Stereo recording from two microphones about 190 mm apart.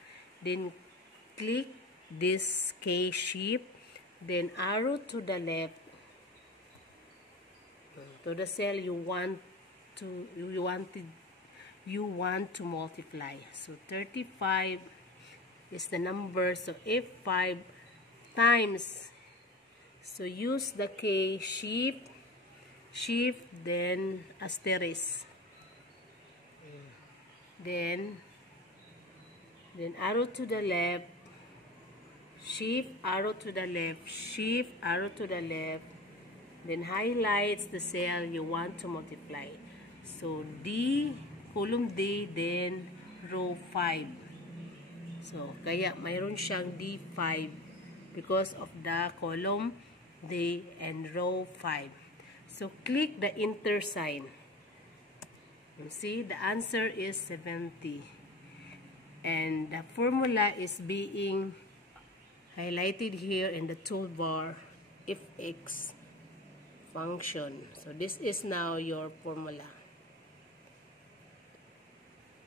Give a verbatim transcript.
Then click this K shape, then arrow to the left to the cell you want to you wanted you want to multiply. So thirty-five is the number, so F five times, so use the K shift shift then asterisk, then then arrow to the left, shift arrow to the left, shift arrow to the left, then highlights the cell you want to multiply. So D, column D, then row five. So kaya mayroon siyang D five because of the column D and row five. So click the enter sign. You see, the answer is seventy. And the formula is being highlighted here in the toolbar, F X function. So this is now your formula.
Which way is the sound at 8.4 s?
65° left (ahead or behind).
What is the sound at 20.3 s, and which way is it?
Speech, 55° left (ahead or behind).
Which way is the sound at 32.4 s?
60° left (ahead or behind).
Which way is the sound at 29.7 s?
65° left (ahead or behind).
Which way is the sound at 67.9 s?
50° left (ahead or behind).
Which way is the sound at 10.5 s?
65° left (ahead or behind).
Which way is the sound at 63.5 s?
60° left (ahead or behind).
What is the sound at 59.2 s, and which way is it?
Speech, 60° left (ahead or behind).